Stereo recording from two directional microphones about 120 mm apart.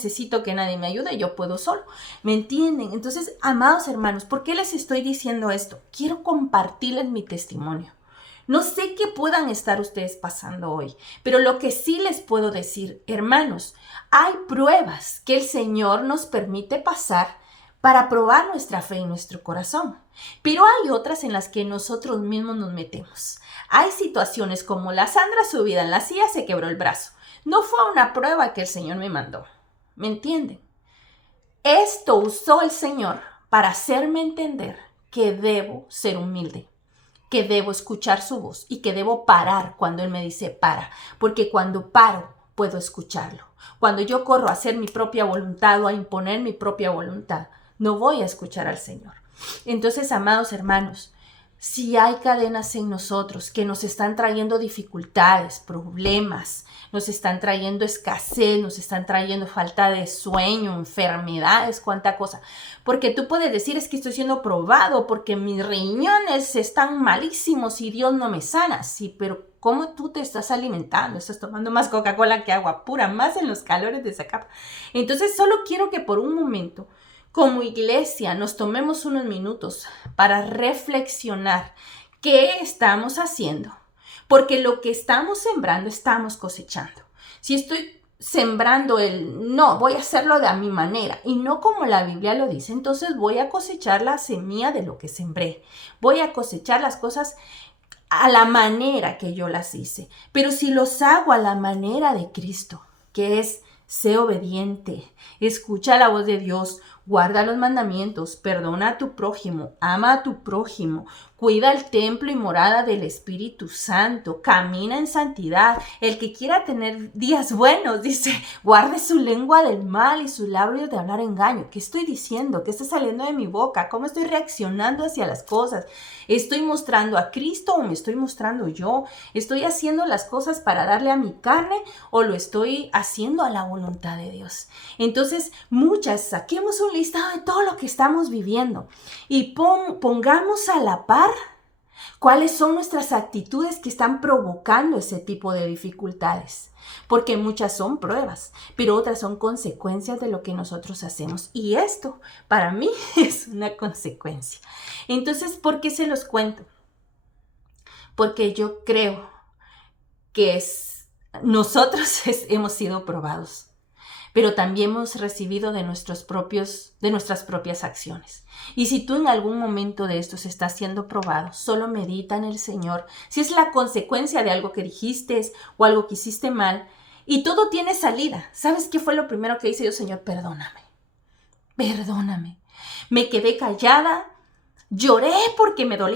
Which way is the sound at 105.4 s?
40° right (ahead or behind).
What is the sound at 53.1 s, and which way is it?
A woman's voice, 40° right (ahead or behind).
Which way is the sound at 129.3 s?
35° right (ahead or behind).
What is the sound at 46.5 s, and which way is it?
A woman's voice, 40° right (ahead or behind).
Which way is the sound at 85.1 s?
30° right (ahead or behind).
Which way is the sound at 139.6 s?
35° right (ahead or behind).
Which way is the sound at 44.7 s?
50° right (ahead or behind).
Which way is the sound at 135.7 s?
35° right (ahead or behind).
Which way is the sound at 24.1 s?
35° right (ahead or behind).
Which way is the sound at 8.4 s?
35° right (ahead or behind).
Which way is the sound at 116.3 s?
35° right (ahead or behind).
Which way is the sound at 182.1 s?
35° right (ahead or behind).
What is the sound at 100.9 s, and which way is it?
Speech, 30° right (ahead or behind).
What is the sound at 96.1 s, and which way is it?
Speech, 40° right (ahead or behind).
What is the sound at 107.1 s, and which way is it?
Speech, 30° right (ahead or behind).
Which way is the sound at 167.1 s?
45° right (ahead or behind).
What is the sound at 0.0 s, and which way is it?
A woman's voice, 40° right (ahead or behind).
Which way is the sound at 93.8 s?
35° right (ahead or behind).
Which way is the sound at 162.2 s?
40° right (ahead or behind).